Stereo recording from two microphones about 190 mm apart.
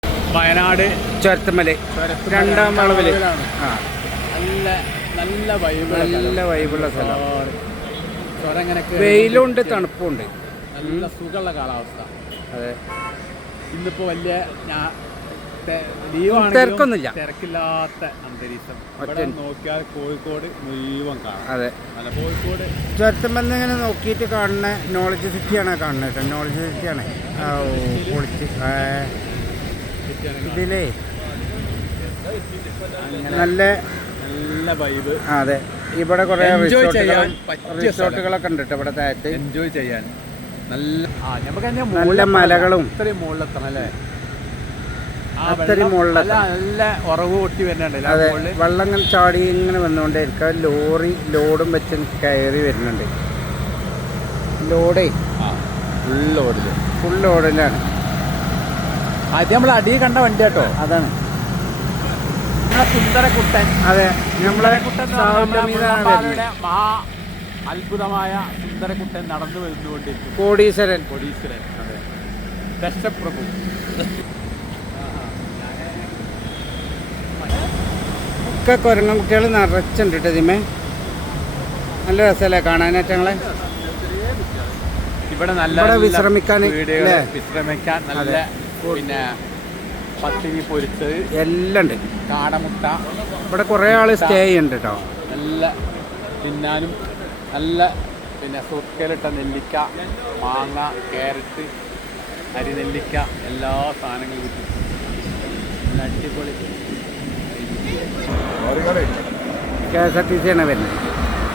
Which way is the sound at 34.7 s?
30° left (ahead or behind).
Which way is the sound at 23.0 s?
5° left (ahead or behind).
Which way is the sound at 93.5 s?
5° right (ahead or behind).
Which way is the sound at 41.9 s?
10° left (ahead or behind).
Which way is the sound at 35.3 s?
5° left (ahead or behind).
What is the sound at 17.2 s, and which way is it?
Speech, 45° left (ahead or behind).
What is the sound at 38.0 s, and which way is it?
Speech, 5° left (ahead or behind).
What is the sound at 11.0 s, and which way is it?
Speech, 40° left (ahead or behind).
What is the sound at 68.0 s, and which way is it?
Speech, 5° right (ahead or behind).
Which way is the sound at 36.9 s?
70° left (ahead or behind).